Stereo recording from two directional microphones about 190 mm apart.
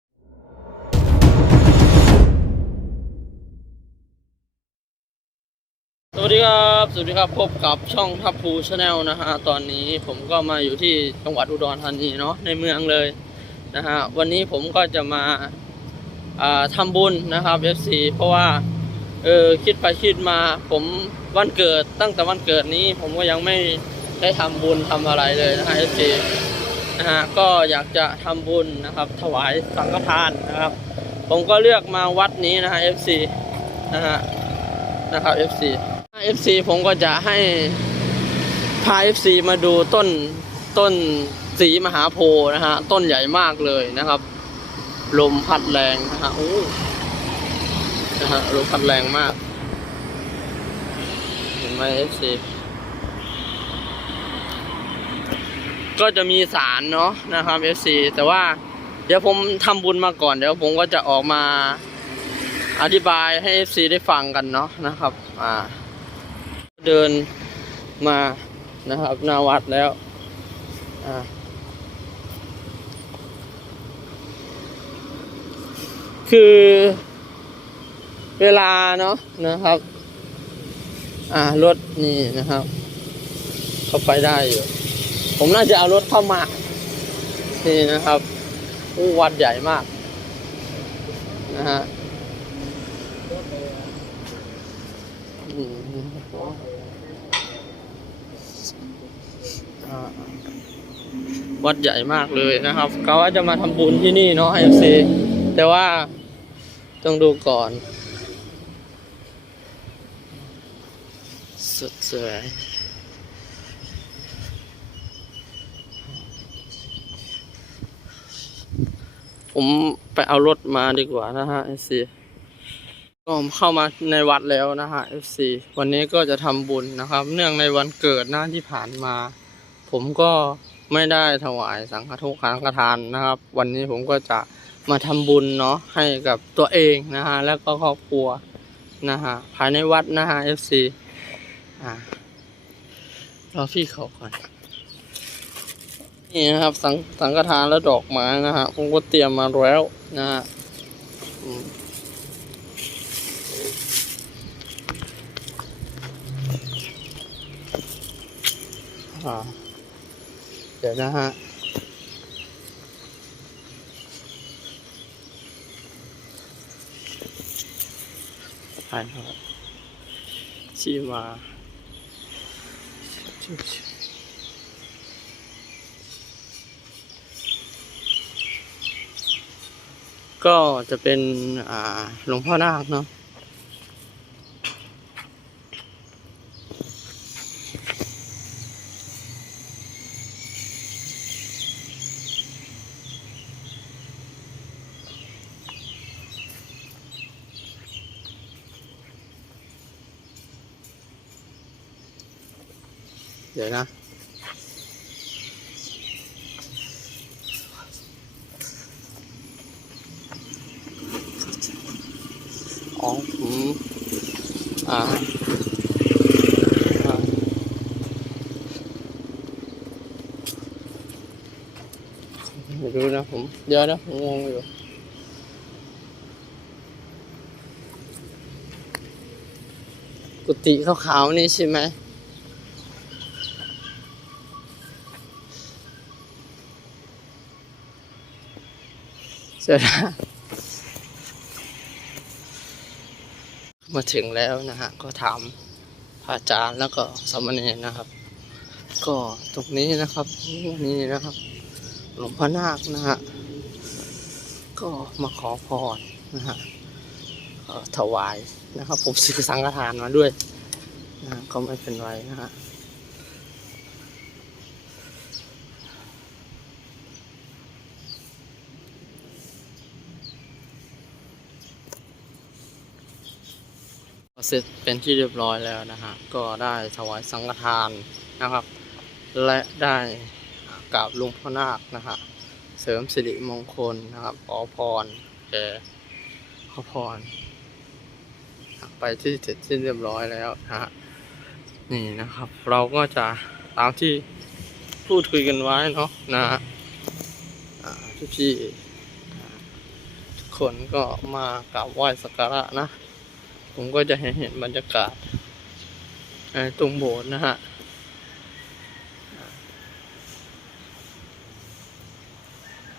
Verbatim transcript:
สวัสดีครับสวัสดีครับพบกับช่องทัพภูชาแนลนะฮะตอนนี้ผมก็มาอยู่ที่จังหวัดอุดรธานีเนาะในเมืองเลยนะฮะวันนี้ผมก็จะมาอ่าทำบุญนะครับ เอฟ ซี เพราะว่าเออคิดไปคิดมาผมวันเกิดตั้งแต่วันเกิดนี้ผมก็ยังไม่ได้ทำบุญทำอะไรเลยนะฮะ เอฟ ซี นะฮะก็อยากจะทำบุญนะครับถวายสังฆทานนะครับผมก็เลือกมาวัดนี้นะฮะ เอฟ ซี นะฮะนะครับ เอฟ ซี เอฟ ซี ผมก็จะให้พา เอฟ ซี มาดูต้นต้นสีมหาโพธิ์นะฮะต้นใหญ่มากเลยนะครับลมพัดแรงนะฮะโอ้นะฮะลมพัดแรงมากเห็นไหม เอฟ ซี ก็จะมีศาลเนาะนะครับ เอฟ ซี แต่ว่าเดี๋ยวผมทำบุญมาก่อนเดี๋ยวผมก็จะออกมาอธิบายให้ เอฟ ซี ได้ฟังกันเนาะนะครับอ่าเดินมานะครับหน้าวัดแล้วอ่าคือเวลาเนาะนะครับอ่ารถนี่นะครับเข้าไปได้อยู่ผมน่าจะเอารถเข้ามานี่นะครับอู้วัดใหญ่มากนะฮะวัดใหญ่มากเลยนะครับเขาว่าจะมาทำบุญที่นี่เนาะ เอฟ ซี แต่ว่าต้องดูก่อนสุดสวยผมไปเอารถมาดีกว่านะฮะ เอฟ ซี ก็เข้ามาในวัดแล้วนะฮะ เอฟ ซี วันนี้ก็จะทำบุญนะครับเนื่องในวันเกิดหน้าที่ผ่านมาผมก็ไม่ได้ถวายสังฆทานนะครับวันนี้ผมก็จะมาทำบุญเนาะให้กับตัวเองนะฮะแล้วก็ครอบครัวนะฮะภายในวัดนะฮะ เอฟ ซี อ่ารอพี่เขาก่อนนี่นะครับสังสังฆทานและดอกไม้นะฮะผมก็เตรียมมาแล้วนะฮะอ่าเดี๋ยวนะฮะ Ano, Sima,ก็จะเป็นอ่าหลวงพ่อนาคเนาะเดี๋ยวนะอ๋อผมอ่าไม่รู้นะผมเดี๋ยวนะผมงงอยู่กุฏิขาวๆนี่ใช่ไหมเสร็จแล้วมาถึงแล้วนะฮะก็ถามพระอาจารย์แล้วก็สามเณรนะครับก็ตรงนี้นะครับนี่นะครับหลวงพ่อนาคนะฮะก็มาขอพรนะฮะถวายนะครับผมซื้อสังฆทานมาด้วยนะก็ไม่เป็นไรนะฮะเสร็จเป็นที่เรียบร้อยแล้วนะฮะก็ได้ถวายสังฆทานนะครับและได้กราบหลวงพ่อนาคนะฮะเสริมสิริมงคลนะครับขอพรแก่ขอพรไปที่เสร็จสิ้นเรียบร้อยแล้วนะฮะนี่นะครับเราก็จะตามที่พูดคุยกันไว้เนาะนะฮะพี่ๆทุกคนก็มากราบไหว้สักการะนะผมก็จะเห็นเห็นบรรยากาศตรงโบสถ์นะฮะ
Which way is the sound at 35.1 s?
5° right (ahead or behind).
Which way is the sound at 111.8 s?
5° right (ahead or behind).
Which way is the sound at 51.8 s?
10° right (ahead or behind).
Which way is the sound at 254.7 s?
10° right (ahead or behind).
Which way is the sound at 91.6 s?
5° right (ahead or behind).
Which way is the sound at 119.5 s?
5° right (ahead or behind).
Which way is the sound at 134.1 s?
15° right (ahead or behind).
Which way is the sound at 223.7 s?
20° left (ahead or behind).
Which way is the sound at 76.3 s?
10° right (ahead or behind).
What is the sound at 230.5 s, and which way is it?
Speech, 20° right (ahead or behind).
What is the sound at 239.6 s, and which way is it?
Speech, 5° left (ahead or behind).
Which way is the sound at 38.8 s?
20° right (ahead or behind).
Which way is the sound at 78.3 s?
15° right (ahead or behind).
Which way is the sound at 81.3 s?
10° right (ahead or behind).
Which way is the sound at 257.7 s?
10° right (ahead or behind).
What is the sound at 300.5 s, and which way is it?
Speech, 10° right (ahead or behind).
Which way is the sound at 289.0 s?
10° right (ahead or behind).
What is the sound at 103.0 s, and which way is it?
A man's voice, 20° right (ahead or behind).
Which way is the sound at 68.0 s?
15° right (ahead or behind).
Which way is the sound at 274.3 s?
5° right (ahead or behind).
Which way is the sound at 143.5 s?
5° left (ahead or behind).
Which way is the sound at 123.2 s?
Centre (ahead or behind).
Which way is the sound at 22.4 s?
5° right (ahead or behind).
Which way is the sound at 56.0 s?
10° right (ahead or behind).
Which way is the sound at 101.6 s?
5° right (ahead or behind).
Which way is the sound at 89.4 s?
Centre (ahead or behind).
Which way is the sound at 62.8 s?
5° right (ahead or behind).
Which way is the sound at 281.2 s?
5° right (ahead or behind).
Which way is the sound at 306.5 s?
10° right (ahead or behind).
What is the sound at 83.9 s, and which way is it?
Speech, 10° right (ahead or behind).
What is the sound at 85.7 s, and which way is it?
Speech, 20° right (ahead or behind).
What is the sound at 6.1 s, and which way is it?
Speech, centre (ahead or behind).